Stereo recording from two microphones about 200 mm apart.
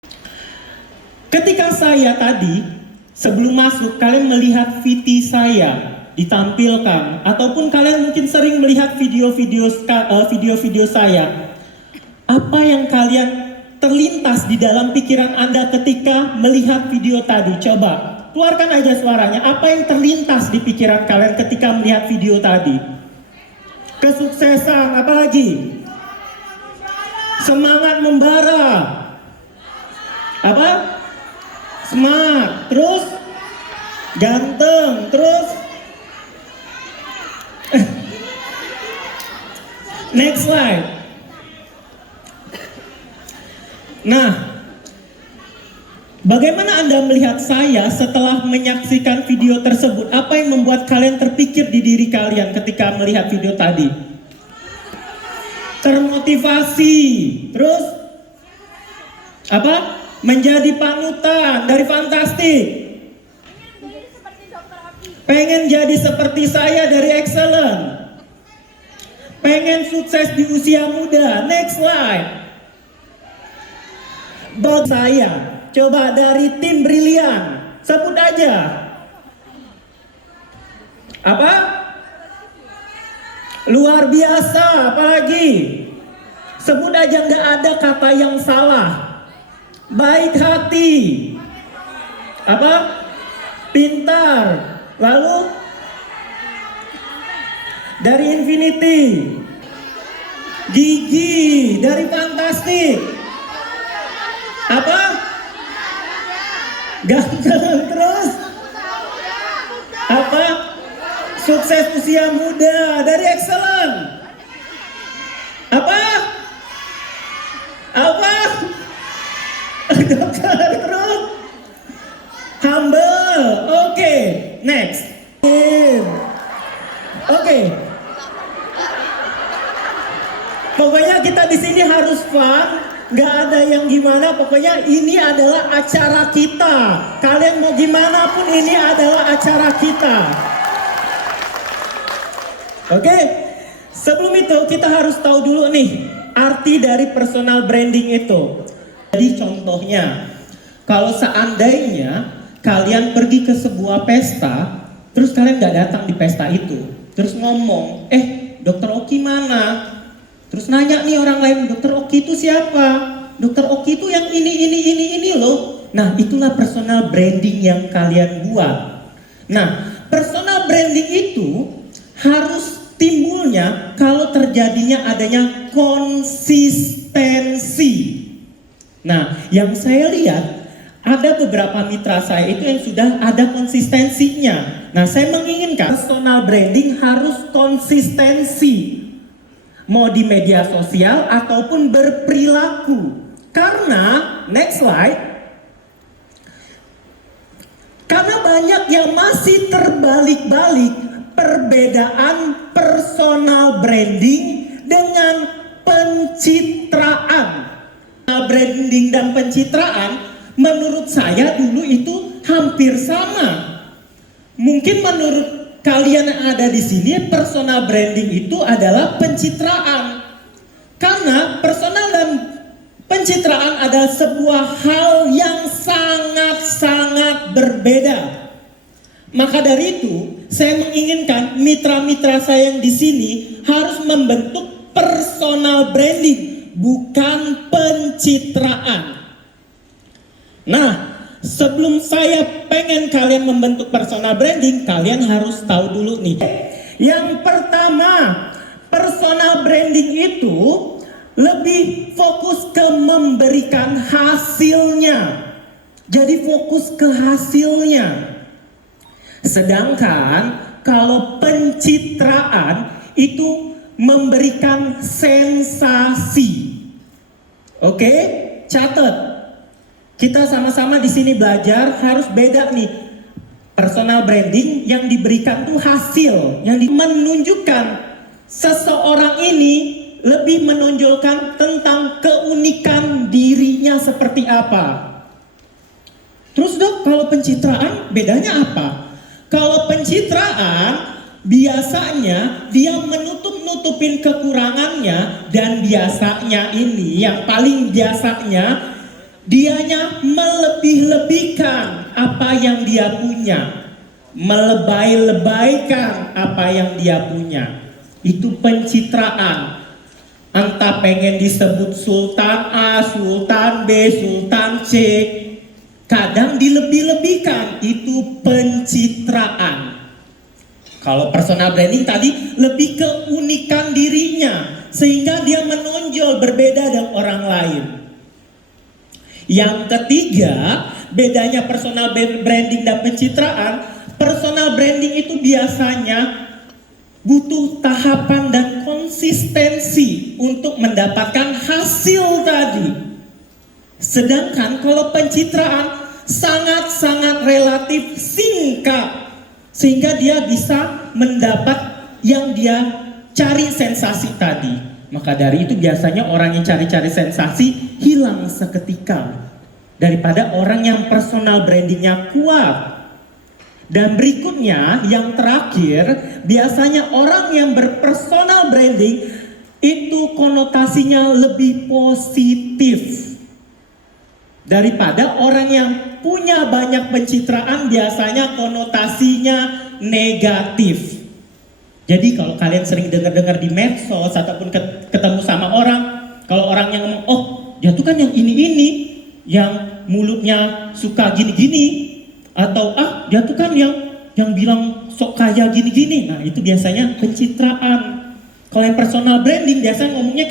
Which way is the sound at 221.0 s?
45° right (ahead or behind).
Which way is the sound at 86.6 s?
55° right (ahead or behind).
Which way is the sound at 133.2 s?
45° right (ahead or behind).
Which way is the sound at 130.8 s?
45° right (ahead or behind).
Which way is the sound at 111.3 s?
50° right (ahead or behind).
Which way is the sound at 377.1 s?
50° right (ahead or behind).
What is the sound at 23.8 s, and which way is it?
A woman's voice, 45° right (ahead or behind).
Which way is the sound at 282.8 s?
45° right (ahead or behind).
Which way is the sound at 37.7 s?
50° right (ahead or behind).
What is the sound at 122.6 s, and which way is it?
Music, 55° right (ahead or behind).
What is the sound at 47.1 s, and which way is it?
A woman's voice, 45° right (ahead or behind).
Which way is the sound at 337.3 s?
50° right (ahead or behind).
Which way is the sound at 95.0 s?
55° right (ahead or behind).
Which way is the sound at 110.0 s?
50° right (ahead or behind).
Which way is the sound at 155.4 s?
50° right (ahead or behind).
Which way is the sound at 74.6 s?
50° right (ahead or behind).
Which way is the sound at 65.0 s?
50° right (ahead or behind).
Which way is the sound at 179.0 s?
45° right (ahead or behind).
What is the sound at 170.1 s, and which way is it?
A woman's voice, 50° right (ahead or behind).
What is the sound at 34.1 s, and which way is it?
A woman's voice, 50° right (ahead or behind).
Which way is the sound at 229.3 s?
40° right (ahead or behind).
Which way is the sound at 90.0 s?
55° right (ahead or behind).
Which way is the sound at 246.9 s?
45° right (ahead or behind).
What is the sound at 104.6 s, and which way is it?
A man's voice, 50° right (ahead or behind).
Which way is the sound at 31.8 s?
50° right (ahead or behind).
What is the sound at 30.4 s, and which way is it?
A woman's voice, 45° right (ahead or behind).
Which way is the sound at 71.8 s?
55° right (ahead or behind).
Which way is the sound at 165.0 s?
50° right (ahead or behind).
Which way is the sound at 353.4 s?
50° right (ahead or behind).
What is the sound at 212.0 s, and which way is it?
A woman's voice, 50° right (ahead or behind).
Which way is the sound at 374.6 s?
50° right (ahead or behind).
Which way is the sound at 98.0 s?
55° right (ahead or behind).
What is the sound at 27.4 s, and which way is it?
A woman's voice, 45° right (ahead or behind).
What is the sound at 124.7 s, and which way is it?
A woman's voice, 55° right (ahead or behind).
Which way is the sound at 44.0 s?
50° right (ahead or behind).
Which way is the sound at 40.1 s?
50° right (ahead or behind).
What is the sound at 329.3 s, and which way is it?
Speech, 45° right (ahead or behind).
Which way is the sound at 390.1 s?
45° right (ahead or behind).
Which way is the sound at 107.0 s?
50° right (ahead or behind).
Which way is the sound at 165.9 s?
50° right (ahead or behind).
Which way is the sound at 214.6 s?
50° right (ahead or behind).